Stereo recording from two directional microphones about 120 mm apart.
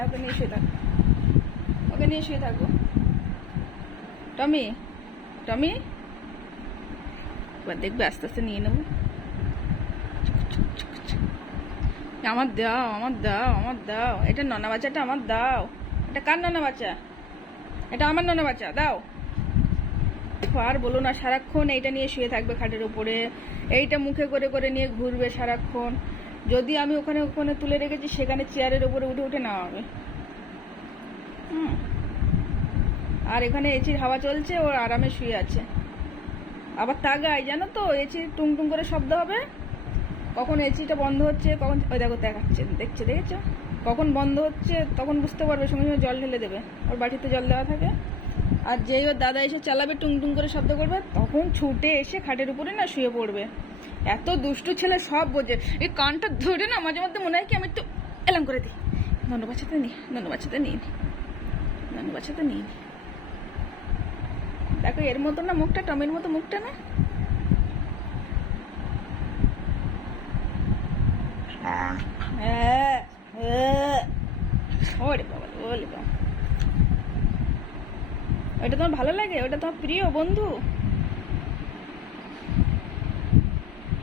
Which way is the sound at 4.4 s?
10° left (ahead or behind).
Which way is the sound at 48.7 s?
30° left (ahead or behind).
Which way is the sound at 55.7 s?
5° left (ahead or behind).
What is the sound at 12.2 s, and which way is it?
Speech, 5° left (ahead or behind).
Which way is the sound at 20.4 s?
15° left (ahead or behind).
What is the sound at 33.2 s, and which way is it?
A woman's voice, 20° left (ahead or behind).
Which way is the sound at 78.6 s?
10° left (ahead or behind).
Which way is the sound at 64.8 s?
15° left (ahead or behind).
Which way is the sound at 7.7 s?
5° left (ahead or behind).